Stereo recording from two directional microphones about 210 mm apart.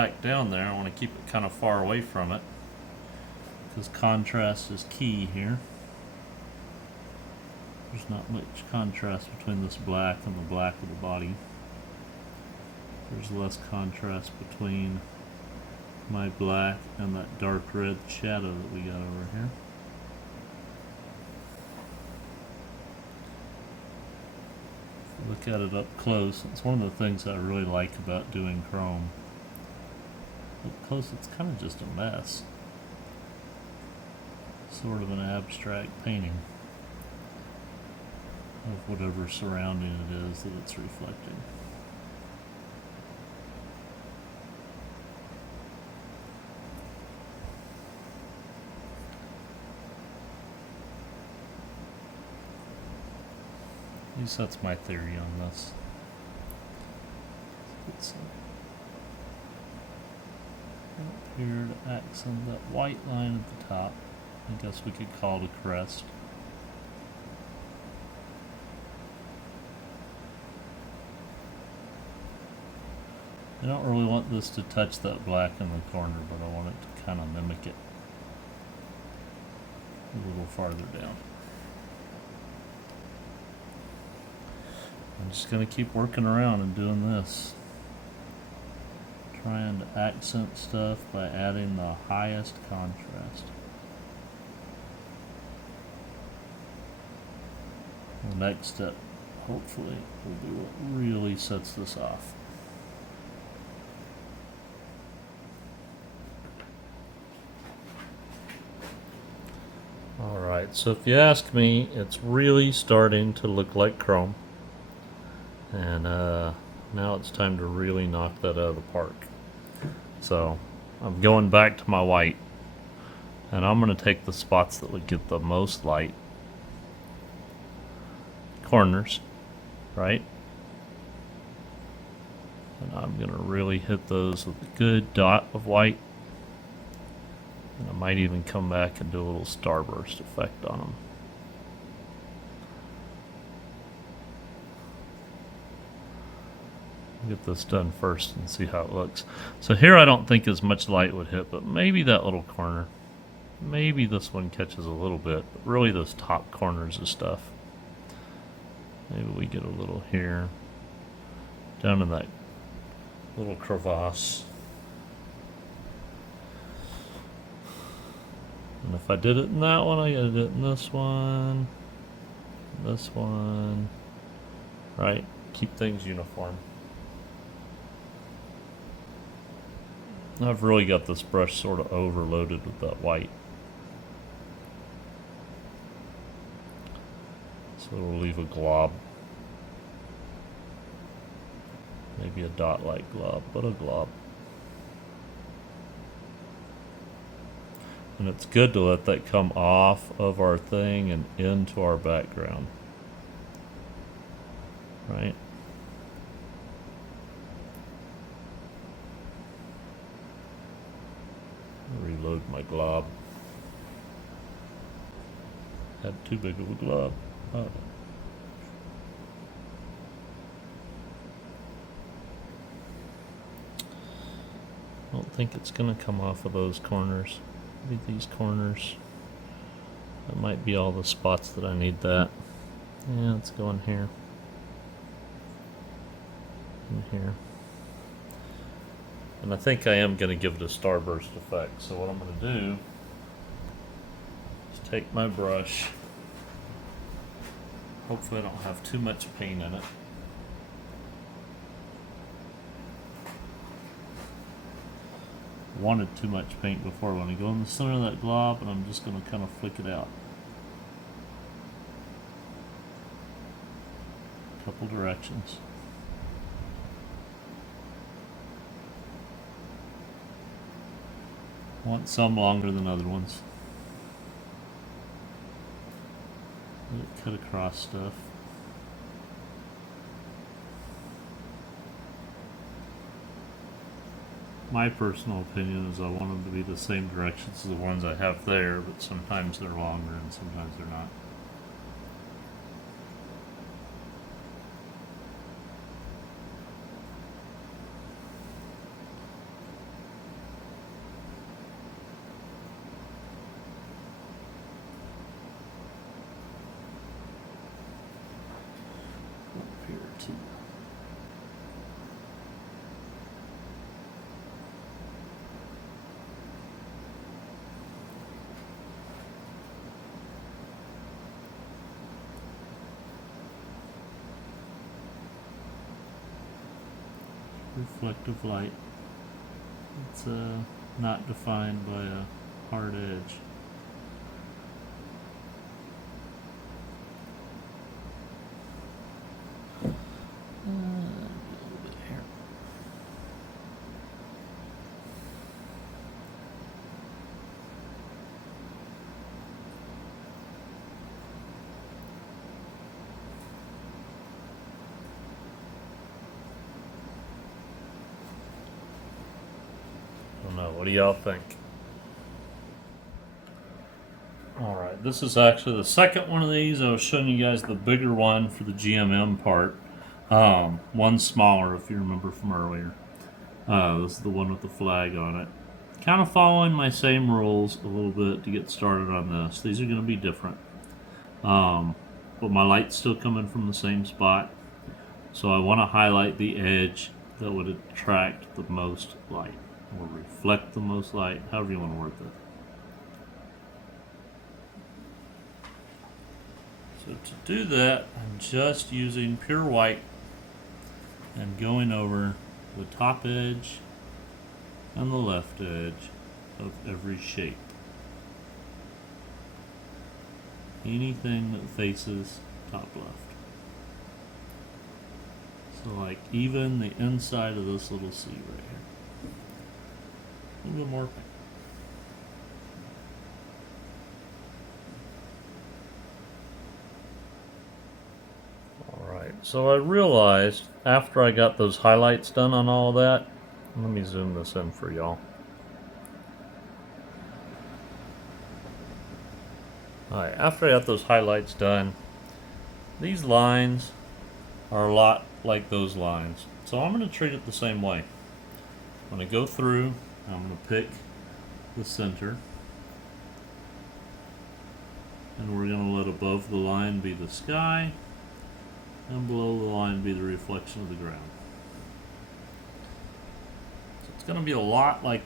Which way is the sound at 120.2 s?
15° right (ahead or behind).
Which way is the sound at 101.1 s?
45° right (ahead or behind).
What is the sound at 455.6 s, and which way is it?
Speech, 45° right (ahead or behind).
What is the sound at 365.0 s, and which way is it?
Speech, 30° right (ahead or behind).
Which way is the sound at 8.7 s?
45° right (ahead or behind).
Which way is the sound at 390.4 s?
40° right (ahead or behind).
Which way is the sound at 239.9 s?
Centre (ahead or behind).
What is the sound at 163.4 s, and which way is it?
Speech, 5° left (ahead or behind).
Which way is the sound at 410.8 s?
40° right (ahead or behind).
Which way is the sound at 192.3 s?
40° right (ahead or behind).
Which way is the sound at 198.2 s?
40° right (ahead or behind).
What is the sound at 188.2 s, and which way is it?
Speech, 40° right (ahead or behind).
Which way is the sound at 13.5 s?
40° right (ahead or behind).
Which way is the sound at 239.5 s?
15° right (ahead or behind).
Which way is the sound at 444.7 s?
30° right (ahead or behind).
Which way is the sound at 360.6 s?
25° right (ahead or behind).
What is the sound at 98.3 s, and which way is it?
Speech, 45° right (ahead or behind).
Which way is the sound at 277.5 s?
35° right (ahead or behind).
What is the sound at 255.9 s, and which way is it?
Speech, 40° right (ahead or behind).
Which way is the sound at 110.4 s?
20° right (ahead or behind).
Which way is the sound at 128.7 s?
Centre (ahead or behind).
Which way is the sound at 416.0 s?
40° right (ahead or behind).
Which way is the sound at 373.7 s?
40° right (ahead or behind).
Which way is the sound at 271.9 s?
45° right (ahead or behind).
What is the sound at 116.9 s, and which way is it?
Speech, 20° right (ahead or behind).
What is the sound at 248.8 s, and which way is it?
Speech, 55° right (ahead or behind).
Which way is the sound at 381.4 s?
40° right (ahead or behind).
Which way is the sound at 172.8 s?
25° right (ahead or behind).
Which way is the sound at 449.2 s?
30° right (ahead or behind).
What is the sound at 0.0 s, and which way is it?
Speech, 60° right (ahead or behind).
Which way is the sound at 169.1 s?
25° right (ahead or behind).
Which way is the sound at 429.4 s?
20° right (ahead or behind).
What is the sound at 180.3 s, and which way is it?
Speech, 40° right (ahead or behind).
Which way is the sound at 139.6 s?
5° right (ahead or behind).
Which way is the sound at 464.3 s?
50° right (ahead or behind).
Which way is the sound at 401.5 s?
45° right (ahead or behind).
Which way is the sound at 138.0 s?
Centre (ahead or behind).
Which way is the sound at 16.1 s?
45° right (ahead or behind).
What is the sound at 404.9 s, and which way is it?
Speech, 40° right (ahead or behind).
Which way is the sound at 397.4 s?
45° right (ahead or behind).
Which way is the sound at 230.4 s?
30° right (ahead or behind).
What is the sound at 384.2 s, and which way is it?
Speech, 40° right (ahead or behind).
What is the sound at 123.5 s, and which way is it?
Speech, centre (ahead or behind).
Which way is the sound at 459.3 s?
40° right (ahead or behind).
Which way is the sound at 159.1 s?
Centre (ahead or behind).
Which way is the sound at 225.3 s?
30° right (ahead or behind).